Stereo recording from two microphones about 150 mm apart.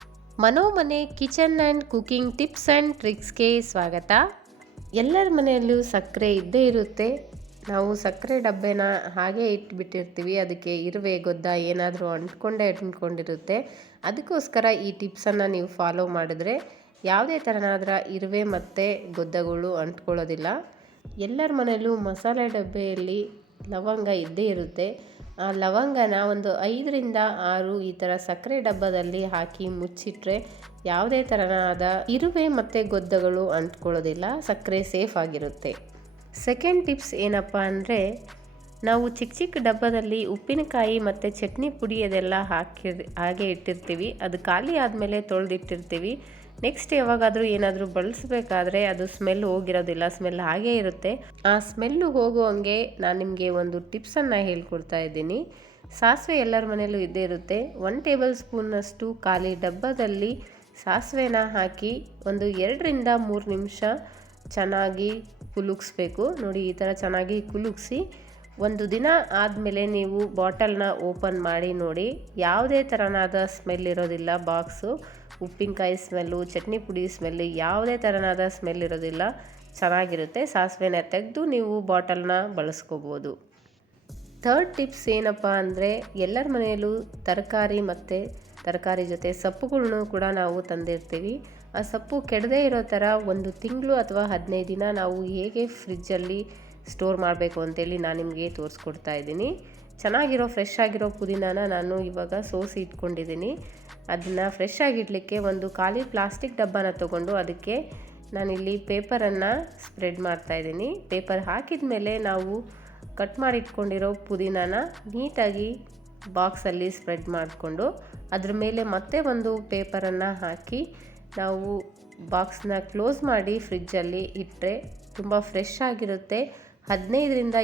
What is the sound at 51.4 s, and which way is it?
A woman's voice, 35° right (ahead or behind).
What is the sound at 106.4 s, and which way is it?
A woman's voice, 20° right (ahead or behind).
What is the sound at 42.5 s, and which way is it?
Speech, 15° right (ahead or behind).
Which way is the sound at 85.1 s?
20° right (ahead or behind).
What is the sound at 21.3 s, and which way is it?
A woman's voice, 35° right (ahead or behind).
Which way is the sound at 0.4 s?
50° right (ahead or behind).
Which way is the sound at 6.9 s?
20° right (ahead or behind).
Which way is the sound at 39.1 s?
15° right (ahead or behind).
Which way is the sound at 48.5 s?
15° right (ahead or behind).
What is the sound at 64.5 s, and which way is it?
A woman's voice, 25° right (ahead or behind).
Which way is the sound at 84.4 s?
25° right (ahead or behind).